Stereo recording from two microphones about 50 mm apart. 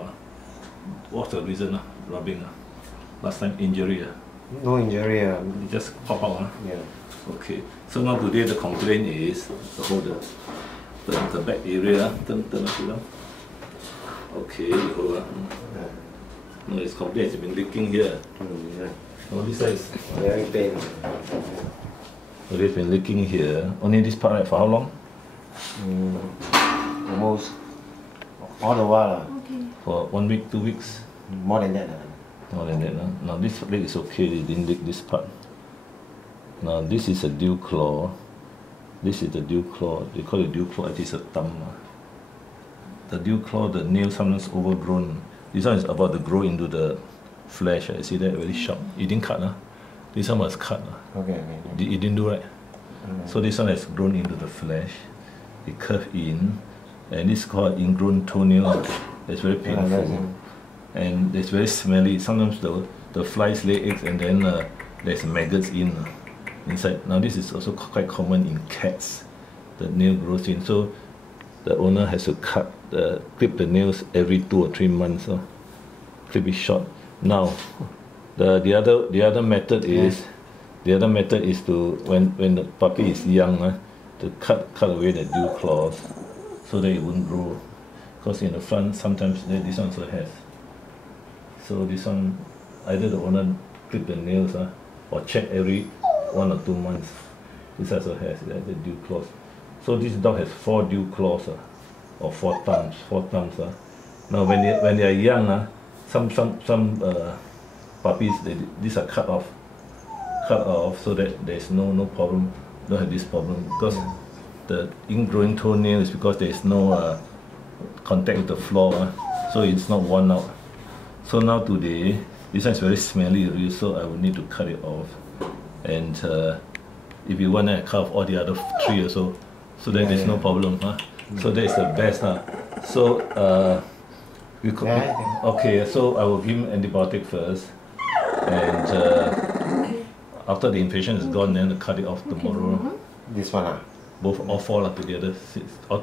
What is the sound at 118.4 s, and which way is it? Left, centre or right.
Speech, left.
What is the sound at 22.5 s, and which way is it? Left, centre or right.
Speech, centre.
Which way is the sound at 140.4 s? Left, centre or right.
Centre.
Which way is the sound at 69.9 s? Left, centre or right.
Left.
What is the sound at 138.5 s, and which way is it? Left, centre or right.
Speech, centre.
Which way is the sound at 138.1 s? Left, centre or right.
Centre.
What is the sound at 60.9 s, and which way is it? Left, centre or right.
Speech, centre.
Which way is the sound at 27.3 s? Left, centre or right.
Right.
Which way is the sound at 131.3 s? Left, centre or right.
Centre.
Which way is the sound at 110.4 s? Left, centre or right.
Centre.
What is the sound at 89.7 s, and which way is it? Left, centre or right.
Speech, centre.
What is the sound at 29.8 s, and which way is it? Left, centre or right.
Speech, centre.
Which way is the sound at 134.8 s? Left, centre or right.
Right.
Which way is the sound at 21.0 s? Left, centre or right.
Centre.